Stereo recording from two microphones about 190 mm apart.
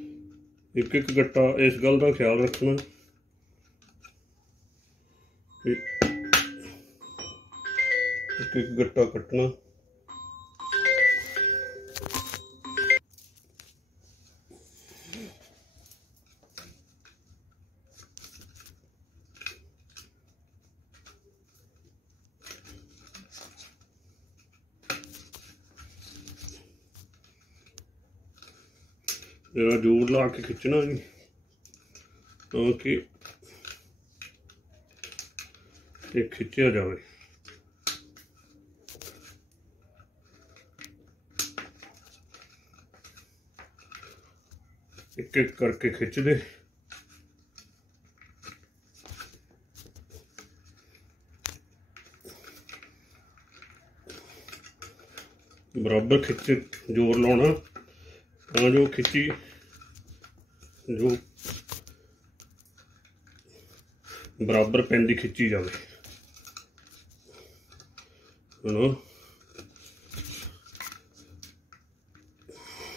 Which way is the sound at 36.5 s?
Centre (ahead or behind).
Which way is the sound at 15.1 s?
Centre (ahead or behind).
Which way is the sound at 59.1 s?
Centre (ahead or behind).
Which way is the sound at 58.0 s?
Centre (ahead or behind).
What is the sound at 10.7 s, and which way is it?
Music, centre (ahead or behind).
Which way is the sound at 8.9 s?
Centre (ahead or behind).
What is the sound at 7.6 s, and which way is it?
Music, 55° right (ahead or behind).